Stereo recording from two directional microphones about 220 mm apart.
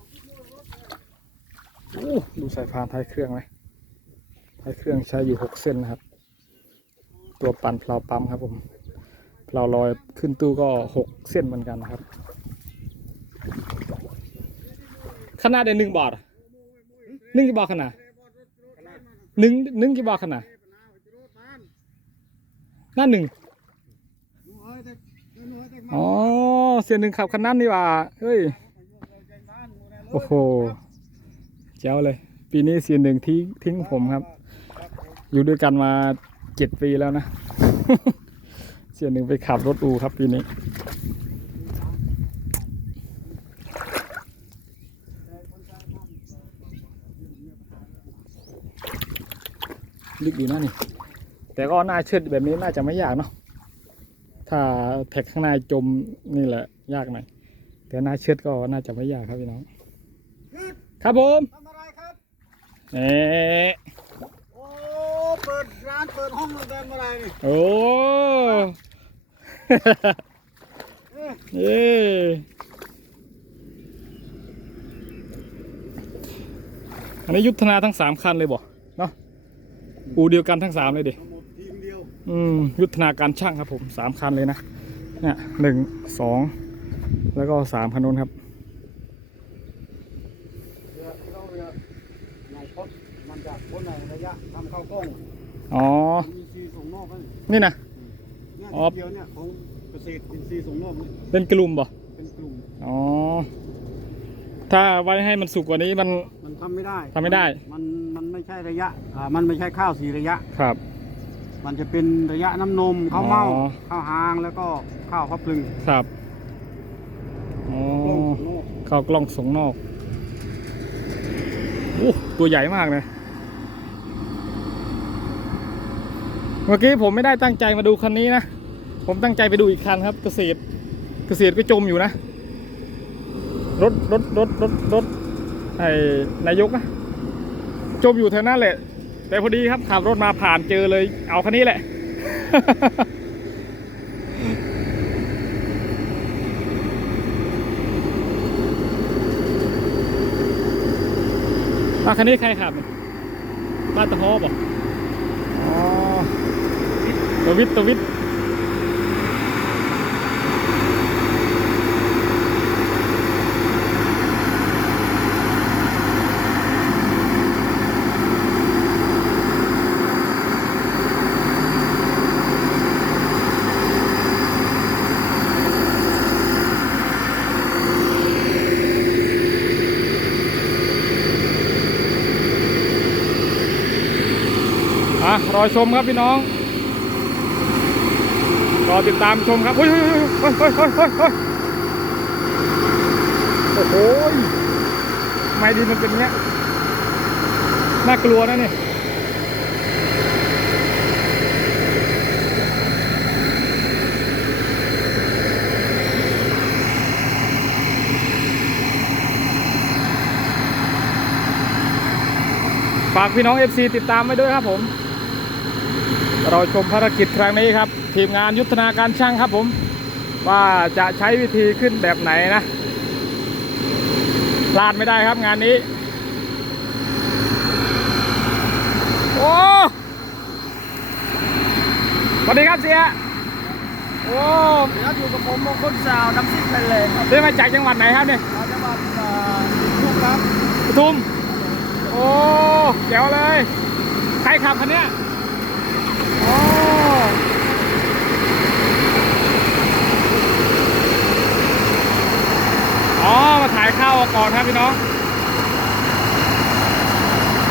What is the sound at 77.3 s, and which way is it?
Speech, 35° right (ahead or behind).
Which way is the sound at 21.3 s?
45° right (ahead or behind).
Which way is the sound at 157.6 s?
25° right (ahead or behind).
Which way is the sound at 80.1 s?
35° right (ahead or behind).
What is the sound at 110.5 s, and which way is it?
Speech, 15° right (ahead or behind).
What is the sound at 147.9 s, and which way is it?
Vehicle, 25° right (ahead or behind).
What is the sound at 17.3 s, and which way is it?
A man's voice, 35° right (ahead or behind).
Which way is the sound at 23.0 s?
30° right (ahead or behind).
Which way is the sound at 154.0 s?
35° right (ahead or behind).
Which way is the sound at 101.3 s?
30° right (ahead or behind).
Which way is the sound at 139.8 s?
20° right (ahead or behind).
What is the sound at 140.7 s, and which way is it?
Speech, 5° right (ahead or behind).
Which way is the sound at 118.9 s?
25° right (ahead or behind).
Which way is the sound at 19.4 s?
30° right (ahead or behind).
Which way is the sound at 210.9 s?
25° right (ahead or behind).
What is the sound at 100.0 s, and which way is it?
Speech, 30° left (ahead or behind).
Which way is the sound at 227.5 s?
5° right (ahead or behind).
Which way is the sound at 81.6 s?
50° right (ahead or behind).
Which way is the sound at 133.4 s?
25° right (ahead or behind).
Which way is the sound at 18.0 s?
45° right (ahead or behind).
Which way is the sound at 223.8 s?
25° right (ahead or behind).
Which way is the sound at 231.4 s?
20° left (ahead or behind).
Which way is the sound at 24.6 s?
25° left (ahead or behind).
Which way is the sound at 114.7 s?
25° left (ahead or behind).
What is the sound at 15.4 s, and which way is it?
Speech, 30° right (ahead or behind).